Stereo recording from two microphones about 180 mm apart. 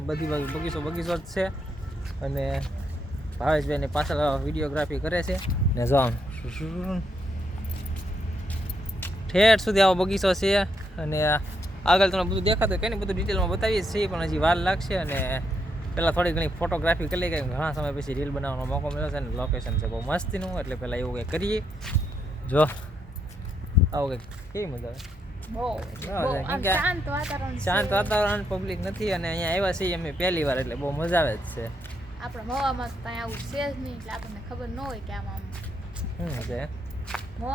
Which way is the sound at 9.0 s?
10° left (ahead or behind).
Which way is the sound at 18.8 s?
5° left (ahead or behind).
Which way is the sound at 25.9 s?
15° left (ahead or behind).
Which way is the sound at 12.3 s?
30° right (ahead or behind).